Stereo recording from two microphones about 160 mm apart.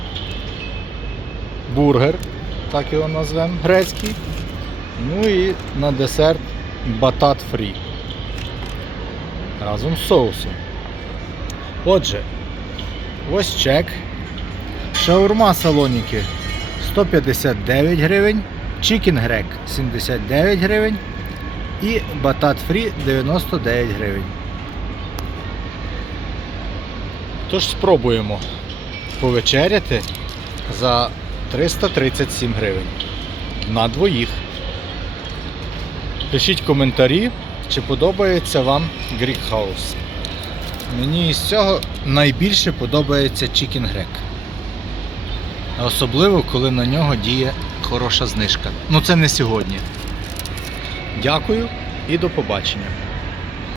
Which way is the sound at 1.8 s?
5° left (ahead or behind).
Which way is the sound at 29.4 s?
10° left (ahead or behind).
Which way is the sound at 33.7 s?
5° left (ahead or behind).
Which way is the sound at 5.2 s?
5° left (ahead or behind).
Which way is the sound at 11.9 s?
15° left (ahead or behind).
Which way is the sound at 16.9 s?
Centre (ahead or behind).